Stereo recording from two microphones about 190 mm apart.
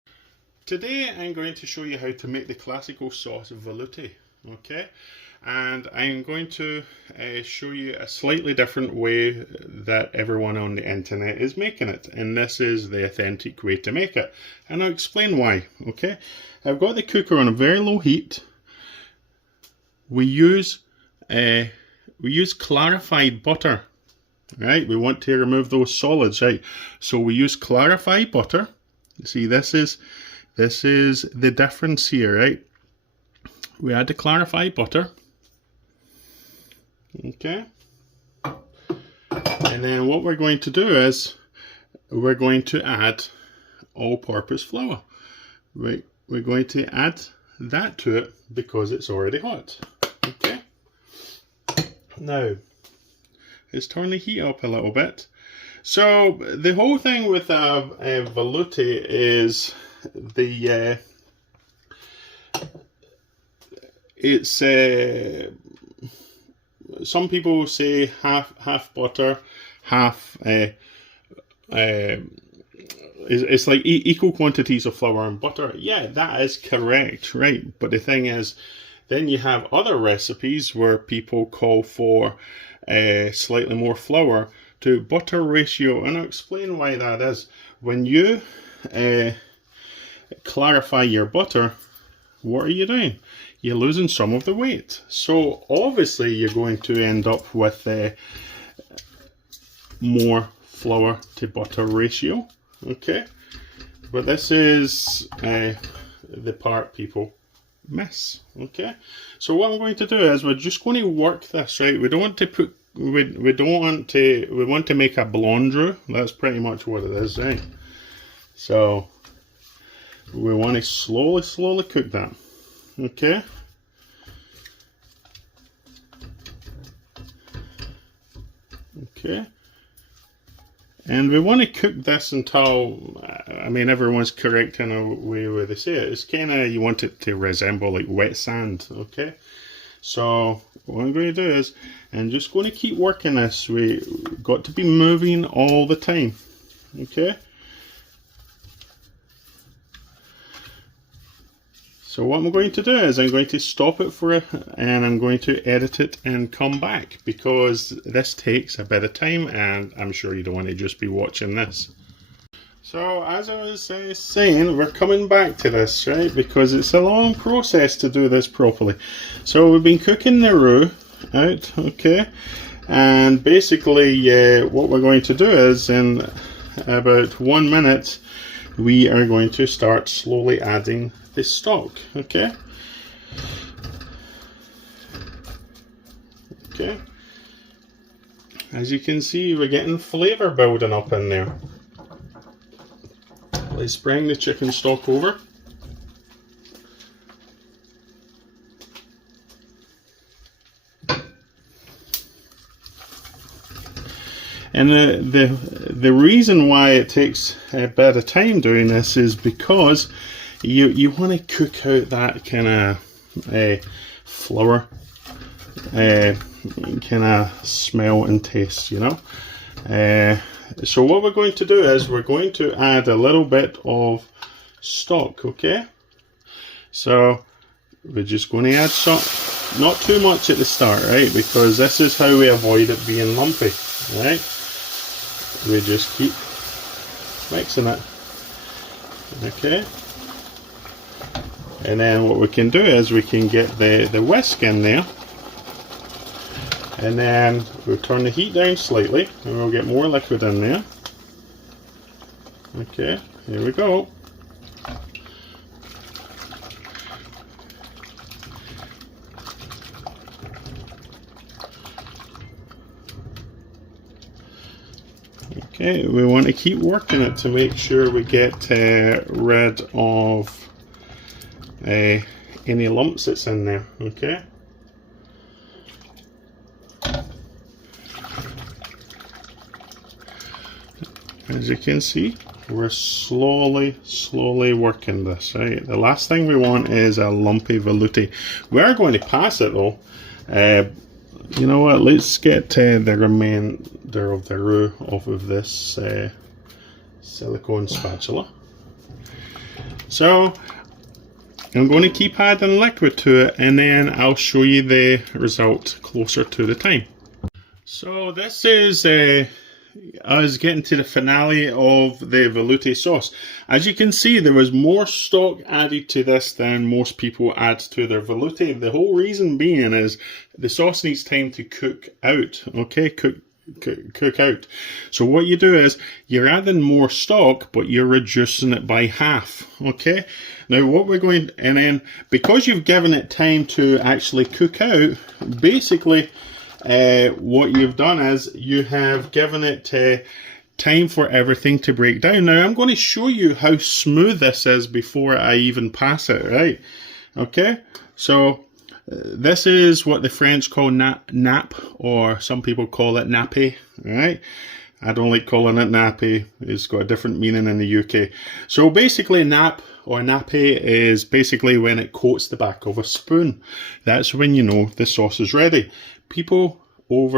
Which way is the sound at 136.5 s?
45° right (ahead or behind).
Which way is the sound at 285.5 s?
35° right (ahead or behind).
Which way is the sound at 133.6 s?
60° right (ahead or behind).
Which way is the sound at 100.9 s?
25° right (ahead or behind).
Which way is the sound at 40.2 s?
40° right (ahead or behind).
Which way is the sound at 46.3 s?
50° right (ahead or behind).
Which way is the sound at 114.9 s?
45° right (ahead or behind).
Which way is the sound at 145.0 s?
30° right (ahead or behind).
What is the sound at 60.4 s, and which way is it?
Speech, 60° right (ahead or behind).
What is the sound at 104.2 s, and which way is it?
Speech, 25° right (ahead or behind).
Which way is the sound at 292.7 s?
50° right (ahead or behind).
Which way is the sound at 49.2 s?
25° right (ahead or behind).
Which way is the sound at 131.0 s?
40° right (ahead or behind).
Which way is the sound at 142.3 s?
25° right (ahead or behind).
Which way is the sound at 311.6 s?
65° right (ahead or behind).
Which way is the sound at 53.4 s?
50° right (ahead or behind).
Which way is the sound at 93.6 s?
35° right (ahead or behind).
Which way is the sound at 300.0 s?
35° right (ahead or behind).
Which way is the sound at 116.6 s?
25° right (ahead or behind).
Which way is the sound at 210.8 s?
25° right (ahead or behind).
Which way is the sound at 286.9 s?
40° right (ahead or behind).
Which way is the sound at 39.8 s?
25° right (ahead or behind).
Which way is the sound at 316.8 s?
65° right (ahead or behind).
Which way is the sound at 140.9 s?
35° right (ahead or behind).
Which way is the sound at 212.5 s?
50° right (ahead or behind).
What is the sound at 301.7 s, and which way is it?
Speech, 45° right (ahead or behind).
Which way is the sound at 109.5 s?
25° right (ahead or behind).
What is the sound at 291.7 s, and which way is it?
Speech, 30° right (ahead or behind).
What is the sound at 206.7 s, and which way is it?
Speech, 20° right (ahead or behind).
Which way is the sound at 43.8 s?
40° right (ahead or behind).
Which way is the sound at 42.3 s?
40° right (ahead or behind).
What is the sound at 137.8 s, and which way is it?
Speech, 45° right (ahead or behind).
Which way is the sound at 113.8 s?
40° right (ahead or behind).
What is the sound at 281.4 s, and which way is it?
Speech, 50° right (ahead or behind).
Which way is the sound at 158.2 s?
50° right (ahead or behind).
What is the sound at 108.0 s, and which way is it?
Speech, 50° right (ahead or behind).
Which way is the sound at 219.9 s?
30° right (ahead or behind).